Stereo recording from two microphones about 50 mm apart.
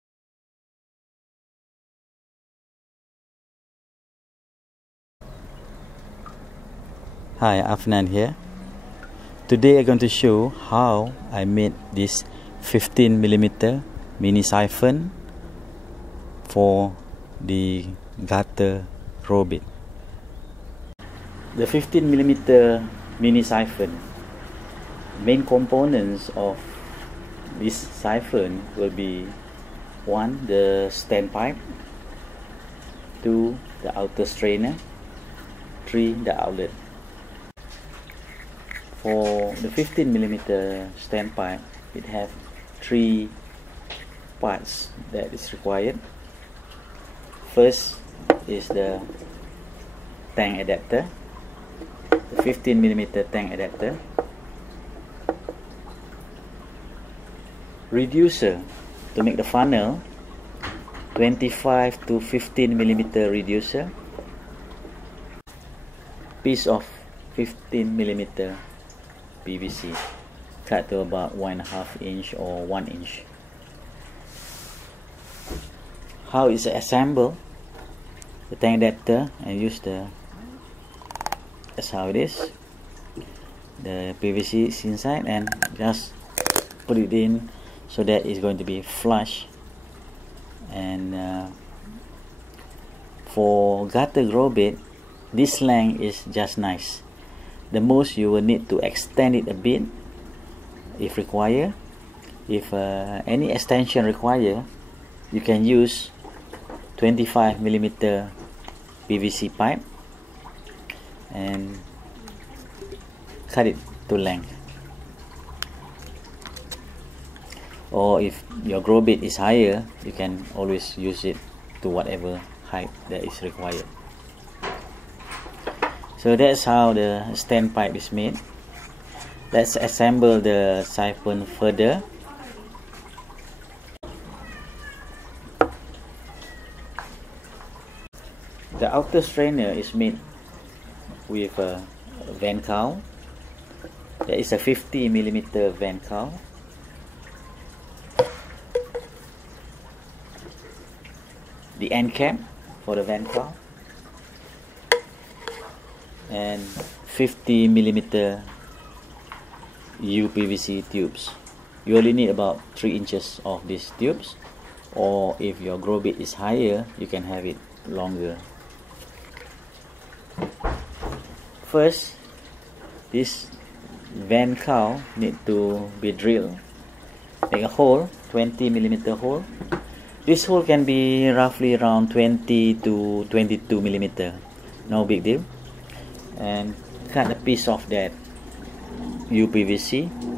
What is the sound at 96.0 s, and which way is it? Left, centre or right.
Speech, centre.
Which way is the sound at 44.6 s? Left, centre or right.
Left.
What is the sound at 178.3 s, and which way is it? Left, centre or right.
Speech, left.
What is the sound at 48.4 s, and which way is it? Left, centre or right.
Speech, left.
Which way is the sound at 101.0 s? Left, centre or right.
Centre.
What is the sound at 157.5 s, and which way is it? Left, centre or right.
Speech, centre.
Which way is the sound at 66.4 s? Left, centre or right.
Left.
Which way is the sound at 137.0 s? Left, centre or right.
Right.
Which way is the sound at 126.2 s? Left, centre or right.
Centre.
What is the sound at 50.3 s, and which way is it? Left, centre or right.
Speech, left.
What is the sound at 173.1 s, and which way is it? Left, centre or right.
Speech, left.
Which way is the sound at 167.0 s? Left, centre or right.
Left.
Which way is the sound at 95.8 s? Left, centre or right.
Centre.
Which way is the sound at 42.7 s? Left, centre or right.
Left.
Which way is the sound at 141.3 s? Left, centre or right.
Left.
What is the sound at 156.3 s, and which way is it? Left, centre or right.
Speech, left.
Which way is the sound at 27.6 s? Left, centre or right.
Left.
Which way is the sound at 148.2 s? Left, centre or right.
Left.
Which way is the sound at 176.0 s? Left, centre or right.
Left.